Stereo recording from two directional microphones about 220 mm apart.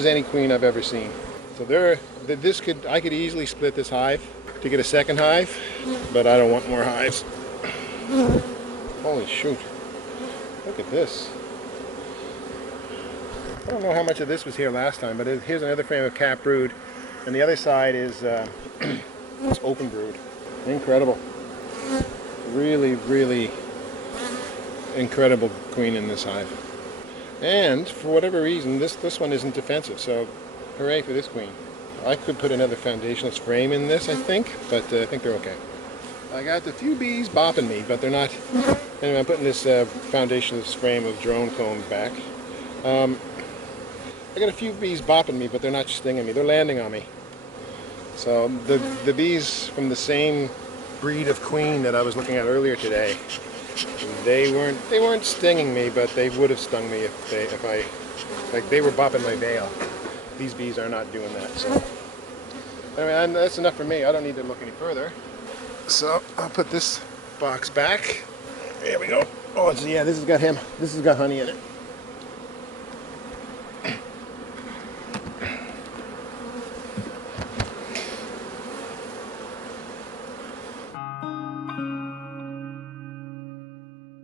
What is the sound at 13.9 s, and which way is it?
Bee, 5° left (ahead or behind).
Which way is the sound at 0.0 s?
5° left (ahead or behind).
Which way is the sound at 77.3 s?
5° left (ahead or behind).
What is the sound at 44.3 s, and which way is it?
Speech, 5° left (ahead or behind).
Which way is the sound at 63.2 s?
5° left (ahead or behind).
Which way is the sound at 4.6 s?
5° left (ahead or behind).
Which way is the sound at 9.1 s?
5° left (ahead or behind).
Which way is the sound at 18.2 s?
10° left (ahead or behind).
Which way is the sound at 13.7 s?
20° left (ahead or behind).